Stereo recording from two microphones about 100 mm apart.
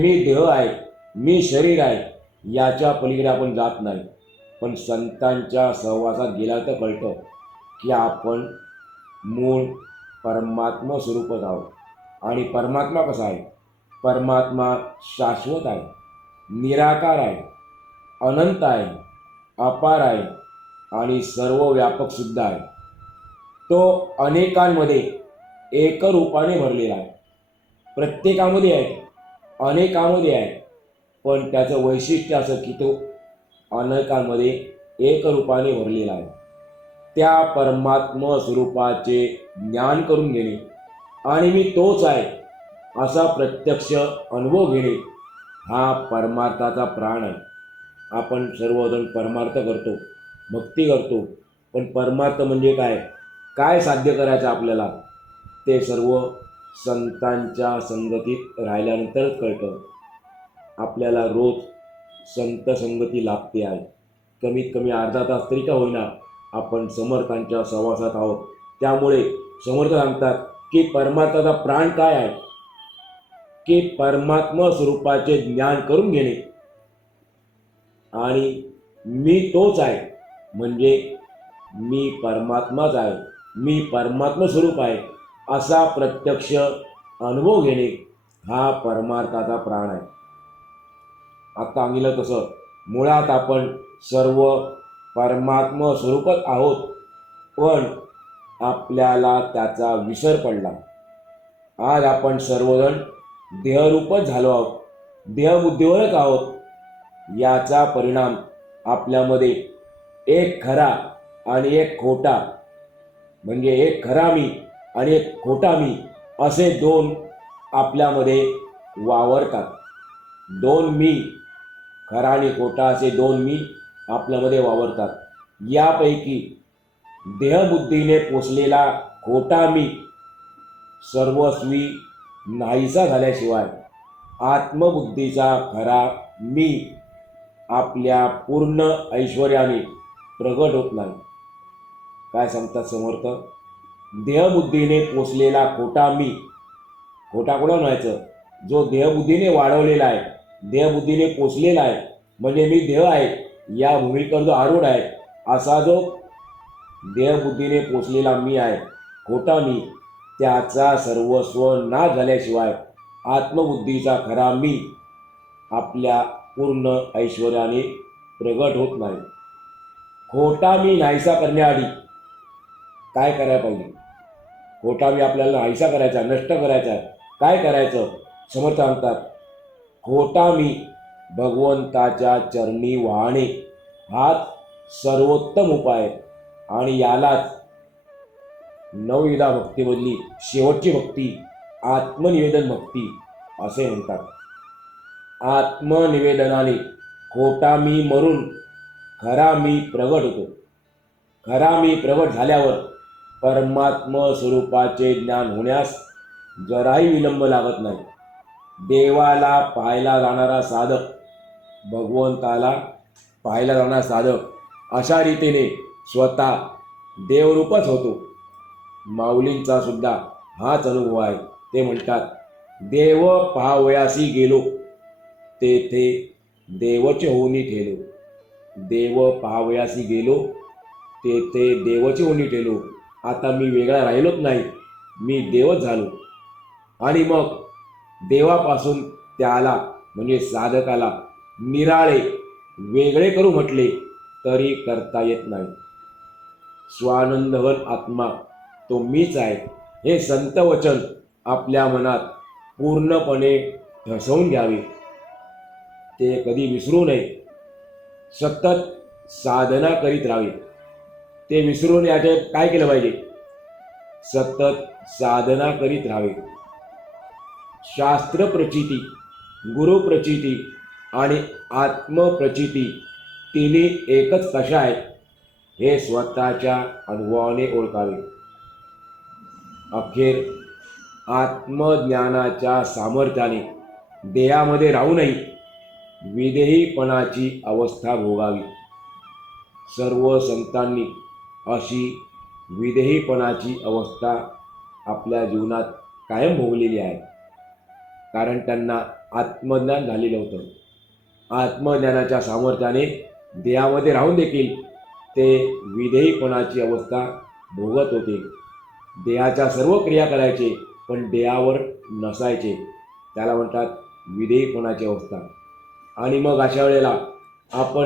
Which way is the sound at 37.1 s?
30° right (ahead or behind).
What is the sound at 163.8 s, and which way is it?
A man's voice, 25° right (ahead or behind).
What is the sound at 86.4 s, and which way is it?
A man's voice, 15° right (ahead or behind).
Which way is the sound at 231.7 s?
Centre (ahead or behind).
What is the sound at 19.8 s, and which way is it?
Speech, 35° right (ahead or behind).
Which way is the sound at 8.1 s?
Centre (ahead or behind).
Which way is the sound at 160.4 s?
25° right (ahead or behind).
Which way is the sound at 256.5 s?
Centre (ahead or behind).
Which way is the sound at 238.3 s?
15° right (ahead or behind).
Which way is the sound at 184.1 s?
30° right (ahead or behind).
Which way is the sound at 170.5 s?
35° right (ahead or behind).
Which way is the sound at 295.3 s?
5° right (ahead or behind).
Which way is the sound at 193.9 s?
Centre (ahead or behind).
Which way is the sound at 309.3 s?
15° right (ahead or behind).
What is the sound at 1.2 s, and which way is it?
Speech, 25° right (ahead or behind).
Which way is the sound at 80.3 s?
Centre (ahead or behind).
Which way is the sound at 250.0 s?
20° right (ahead or behind).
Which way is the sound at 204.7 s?
30° right (ahead or behind).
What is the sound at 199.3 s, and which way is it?
Speech, 40° right (ahead or behind).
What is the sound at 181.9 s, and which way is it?
Speech, 30° right (ahead or behind).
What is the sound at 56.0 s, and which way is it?
Speech, 5° right (ahead or behind).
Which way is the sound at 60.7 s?
5° right (ahead or behind).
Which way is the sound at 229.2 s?
5° right (ahead or behind).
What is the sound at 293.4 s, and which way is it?
A man's voice, 15° right (ahead or behind).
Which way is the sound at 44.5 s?
Centre (ahead or behind).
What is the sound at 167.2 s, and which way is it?
A man's voice, 20° right (ahead or behind).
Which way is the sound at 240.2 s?
15° right (ahead or behind).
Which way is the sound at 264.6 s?
15° right (ahead or behind).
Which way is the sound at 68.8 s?
5° right (ahead or behind).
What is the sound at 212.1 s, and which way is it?
Speech, 35° right (ahead or behind).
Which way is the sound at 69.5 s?
10° right (ahead or behind).